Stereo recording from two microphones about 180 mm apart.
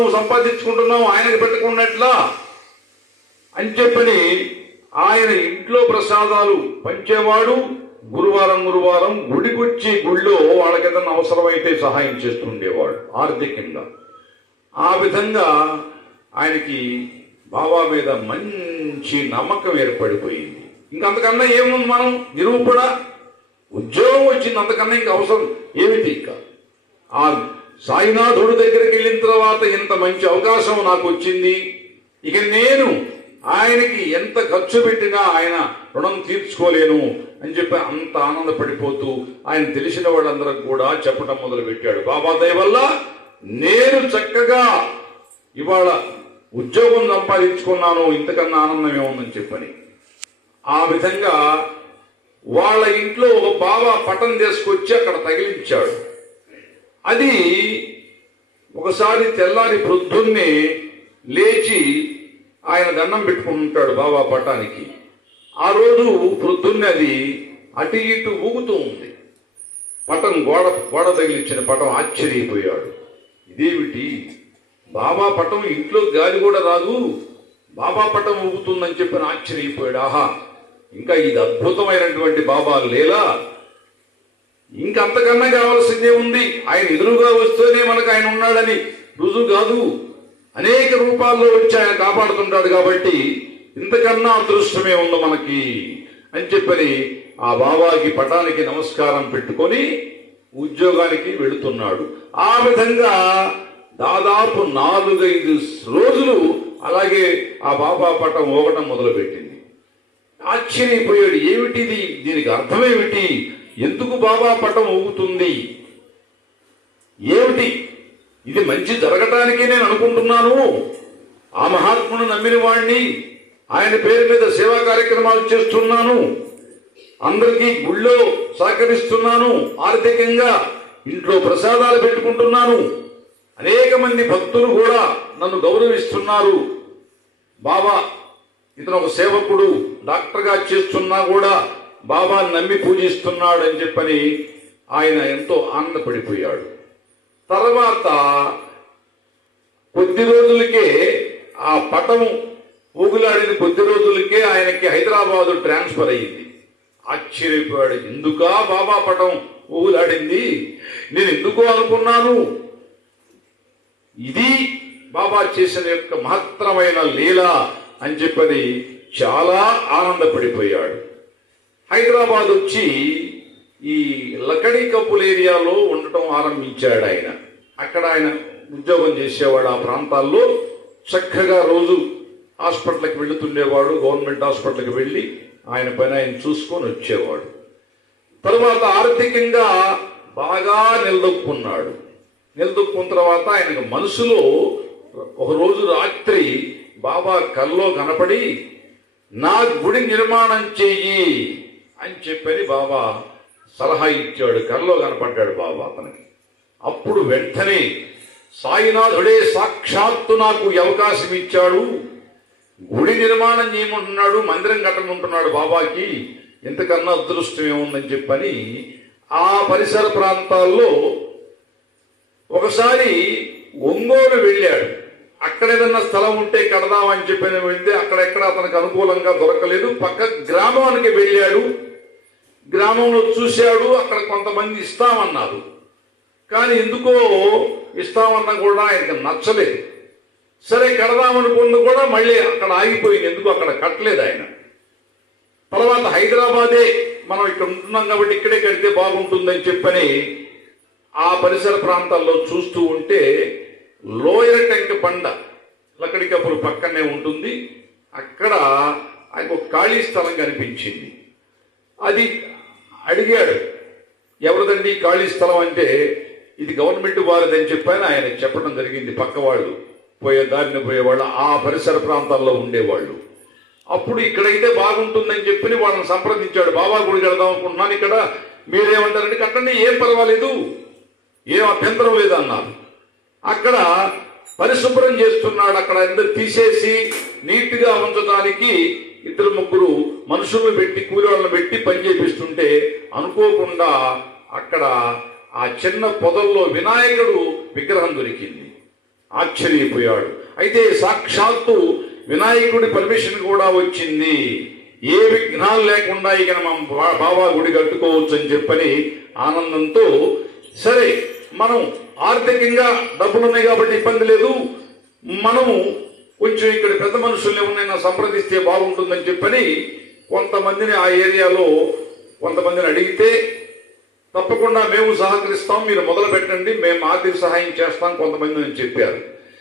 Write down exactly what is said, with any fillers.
సంపాదించుకుంటున్నాం ఆయనకు పెట్టుకున్నట్లా అని చెప్పని ఆయన ఇంట్లో ప్రసాదాలు పంచేవాడు. గురువారం గురువారం గుడికొచ్చి గుళ్ళో వాళ్ళకి ఏదన్నా అవసరమైతే సహాయం చేస్తుండేవాడు ఆర్థికంగా. ఆ విధంగా ఆయనకి బాబా మీద మంచి నమ్మకం ఏర్పడిపోయింది. ఇంకంతకన్నా ఏముంది, మనం నిరూపణ ఉద్యోగం వచ్చింది, అంతకన్నా ఇంకా అవసరం ఏమిటి? ఇంకా ఆ సాయినాథుడి దగ్గరికి వెళ్ళిన తర్వాత ఇంత మంచి అవకాశం నాకు వచ్చింది, ఇక నేను ఆయనకి ఎంత ఖర్చు పెట్టినా ఆయన రుణం తీర్చుకోలేను అని చెప్పి అంత ఆనందపడిపోతూ ఆయన తెలిసిన వాళ్ళందరికి కూడా చెప్పడం మొదలు పెట్టాడు. బాబా దయ వల్ల నేను చక్కగా ఇవాళ ఉద్యోగం సంపాదించుకున్నాను, ఇంతకన్నా ఆనందం ఏముందని చెప్పని. ఆ విధంగా వాళ్ళ ఇంట్లో ఒక బాబా పటం తీసుకొచ్చి అక్కడ తగిలించాడు. అది ఒకసారి తెల్లారి ప్రొద్దున్నే లేచి ఆయన దండం పెట్టుకుంటాడు బాబా పటానికి. ఆ రోజు ప్రొద్దున్నే అది అటు ఇటు ఊగుతూ ఉంది. పటం గోడ గోడ తగిలించిన పటం. ఆశ్చర్యపోయాడు, ఇదేమిటి బాబా పటం ఇంట్లో గాలి కూడా రాదు, బాబా పటం ఊగుతుందని చెప్పి ఆశ్చర్యపోయాడు. ఆహా, ఇంకా ఇది అద్భుతమైనటువంటి బాబా లీలా, ఇంకంతకన్నా కావాల్సిందే ఉంది. ఆయన ఎదురుగా వస్తేనే మనకు ఆయన ఉన్నాడని రుజువు కాదు, అనేక రూపాల్లో వచ్చి ఆయన కాపాడుతుంటాడు. కాబట్టి ఇంతకన్నా అదృష్టమే ఉంది మనకి అని చెప్పని ఆ బాబాకి పటానికి నమస్కారం పెట్టుకొని ఉద్యోగానికి వెళుతున్నాడు. ఆ విధంగా దాదాపు నాలుగైదు రోజులు అలాగే ఆ బాబా పటం ఊగటం మొదలుపెట్టింది. ఆశ్చర్యపోయాడు, ఏమిటిది, దీనికి అర్థమేమిటి, ఎందుకు బాబా పటం ఊగుతుంది, ఏమిటి ఇది, మంచి జరగటానికే నేను అనుకుంటున్నాను, ఆ మహాత్మును నమ్మిన వాడిని, ఆయన పేరు మీద సేవా కార్యక్రమాలు చేస్తున్నాను, అందరికీ గుళ్ళో సహకరిస్తున్నాను, ఆర్థికంగా ఇంట్లో ప్రసాదాలు పెట్టుకుంటున్నాను, అనేక మంది భక్తులు కూడా నన్ను గౌరవిస్తున్నారు. బాబా ఇతను ఒక సేవకుడు, డాక్టర్గా చేస్తున్నా కూడా బాబా నమ్మి పూజిస్తున్నాడు అని చెప్పని ఆయన ఎంతో ఆనందపడిపోయాడు. తర్వాత కొద్ది రోజులకే ఆ పటము ఊగులాడిన కొద్ది రోజులకే ఆయనకి హైదరాబాదు ట్రాన్స్ఫర్ అయ్యింది. ఆశ్చర్యపోయాడు, ఎందుకా బాబా పటం ఊగులాడింది, నేను ఎందుకో అనుకున్నాను, ఇది బాబా చేసిన యొక్క మహత్తరమైన లీల అని చెప్పని చాలా ఆనందపడిపోయాడు. హైదరాబాద్ వచ్చి ఈ లకడీ కప్పుల ఏరియాలో ఉండటం ఆరంభించాడు ఆయన. అక్కడ ఆయన ఉద్యోగం చేసేవాడు. ఆ ప్రాంతాల్లో చక్కగా రోజు హాస్పిటల్కి వెళుతుండేవాడు. గవర్నమెంట్ హాస్పిటల్కి వెళ్ళి ఆయన పని ఆయన చూసుకొని వచ్చేవాడు. తర్వాత ఆర్థికంగా బాగా నిలదొక్కున్నాడు. నిలదొక్కున్న తర్వాత ఆయనకు మనసులో ఒకరోజు రాత్రి బాబా కల్లో కనపడి నా గుడి నిర్మాణం చెయ్యి అని చెప్పని బాబా సలహా ఇచ్చాడు. కల్లో కనపడ్డాడు బాబా అతనికి. అప్పుడు వెంటనే సాయినాథుడే సాక్షాత్తు నాకు అవకాశం ఇచ్చాడు, గుడి నిర్మాణం చేయమంటున్నాడు, మందిరం కట్టమంటున్నాడు బాబాకి, ఇంతకన్నా అదృష్టం ఏముందని చెప్పని ఆ పరిసర ప్రాంతాల్లో ఒకసారి ఒంగోలు వెళ్ళాడు. అక్కడ ఏదన్నా స్థలం ఉంటే కడదామని చెప్పిన వెళ్తే అక్కడెక్కడ అతనికి అనుకూలంగా దొరకలేదు. పక్క గ్రామానికి వెళ్ళాడు. గ్రామంలో చూశాడు, అక్కడ కొంతమంది ఇస్తామన్నారు. కానీ ఎందుకో ఇస్తామన్నా కూడా ఆయనకు నచ్చలేదు. సరే కడదామనుకుంది కూడా మళ్ళీ అక్కడ ఆగిపోయింది. ఎందుకు అక్కడ కట్టలేదు ఆయన. తర్వాత హైదరాబాదే మనం ఇక్కడ ఉంటున్నాం కాబట్టి ఇక్కడే కడితే బాగుంటుందని చెప్పని ఆ పరిసర ప్రాంతాల్లో చూస్తూ ఉంటే లోయర్ టెంక బండ లకడి కప్పులు పక్కనే ఉంటుంది. అక్కడ ఆయనకు ఒక ఖాళీ స్థలం కనిపించింది. అది అడిగాడు, ఎవరిదండి ఖాళీ స్థలం అంటే ఇది గవర్నమెంట్ వారిదని చెప్పని ఆయన చెప్పడం జరిగింది. పక్కవాళ్ళు పోయే దారిని పోయేవాళ్ళు ఆ పరిసర ప్రాంతాల్లో ఉండేవాళ్ళు. అప్పుడు ఇక్కడైతే బాగుంటుందని చెప్పి వాళ్ళని సంప్రదించాడు. బాబా గుడి కడదాం అనుకుంటున్నాను, ఇక్కడ మీరేమంటారంటే కట్టండి, ఏం పర్వాలేదు, ఏం అభ్యంతరం లేదన్నారు. అక్కడ పరిశుభ్రం చేస్తున్నాడు. అక్కడ అందరు తీసేసి నీట్గా ఉంచడానికి ఇద్దరు ముగ్గురు మనుషులను పెట్టి కూలి వాళ్ళని పెట్టి పని చేపిస్తుంటే అనుకోకుండా అక్కడ ఆ చిన్న పొదల్లో వినాయకుడు విగ్రహం దొరికింది. ఆశ్చర్యపోయాడు. అయితే సాక్షాత్తు వినాయకుడి పర్మిషన్ కూడా వచ్చింది. ఏ విఘ్నాలు లేకుండా ఇక మనం బాబా గుడి కట్టుకోవచ్చు అని చెప్పని ఆనందంతో సరే మనం ఆర్థికంగా డబ్బులు ఉన్నాయి కాబట్టి ఇబ్బంది లేదు, మనము కొంచెం ఇక్కడ పెద్ద మనుషుల్ని ఎవరైనా సంప్రదిస్తే బాగుంటుందని చెప్పని కొంతమందిని ఆ ఏరియాలో కొంతమందిని అడిగితే తప్పకుండా మేము సహకరిస్తాం, మీరు మొదలు పెట్టండి, మేము ఆర్థిక సహాయం చేస్తాం కొంతమంది అని చెప్పారు.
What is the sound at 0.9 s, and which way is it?
A man's voice, 25° right (ahead or behind).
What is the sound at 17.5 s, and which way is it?
A man's voice, 25° right (ahead or behind).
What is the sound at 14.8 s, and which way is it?
A man's voice, 25° right (ahead or behind).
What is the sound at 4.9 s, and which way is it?
A man's voice, 25° right (ahead or behind).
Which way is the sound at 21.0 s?
25° right (ahead or behind).